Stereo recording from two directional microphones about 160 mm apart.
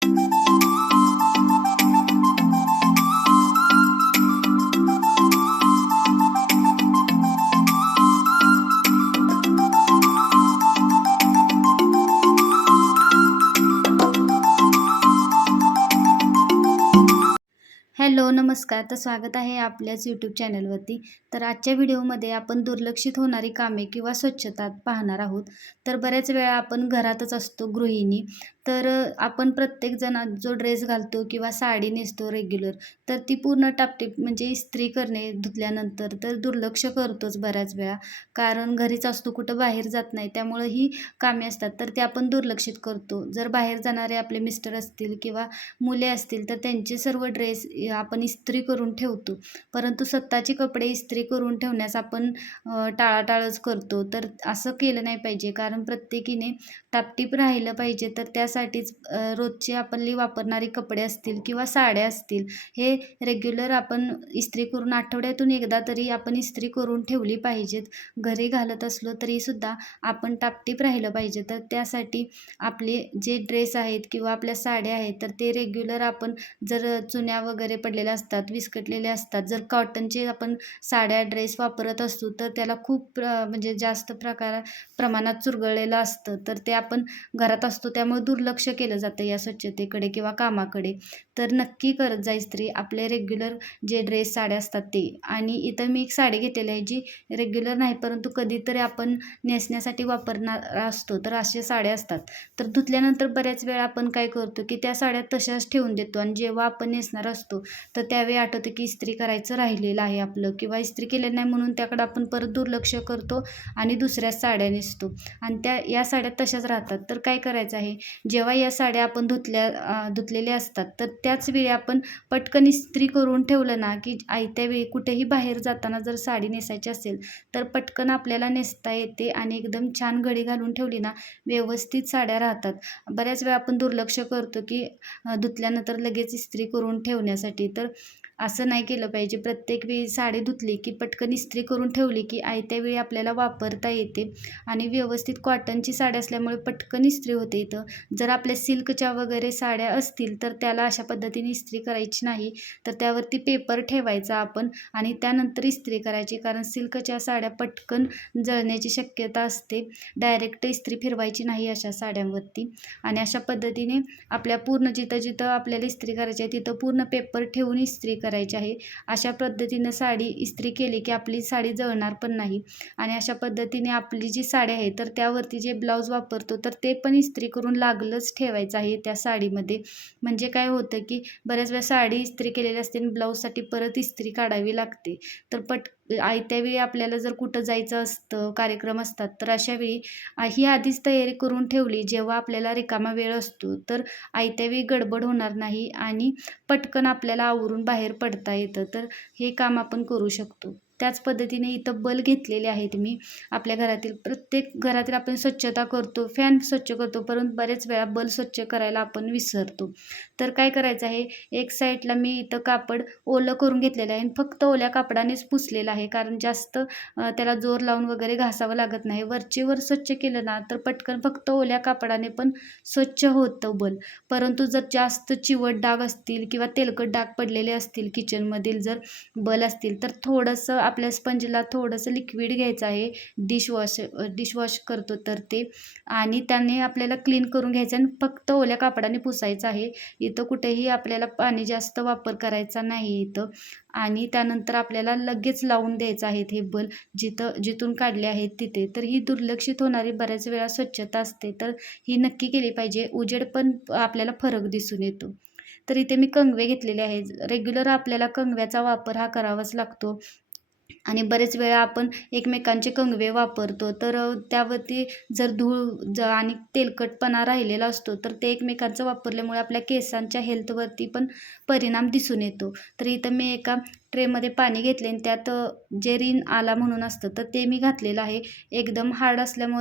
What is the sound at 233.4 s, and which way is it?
A woman's voice, 15° right (ahead or behind).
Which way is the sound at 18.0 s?
20° right (ahead or behind).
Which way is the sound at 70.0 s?
20° right (ahead or behind).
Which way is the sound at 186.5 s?
15° right (ahead or behind).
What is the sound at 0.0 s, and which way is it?
Music, centre (ahead or behind).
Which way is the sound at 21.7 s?
20° right (ahead or behind).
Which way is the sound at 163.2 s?
15° right (ahead or behind).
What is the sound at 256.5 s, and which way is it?
A woman's voice, 15° right (ahead or behind).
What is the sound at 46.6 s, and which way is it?
A woman's voice, 15° right (ahead or behind).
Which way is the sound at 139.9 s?
15° right (ahead or behind).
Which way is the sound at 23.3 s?
20° right (ahead or behind).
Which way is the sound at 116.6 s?
15° right (ahead or behind).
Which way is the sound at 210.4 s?
15° right (ahead or behind).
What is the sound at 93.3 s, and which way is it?
A woman's voice, 15° right (ahead or behind).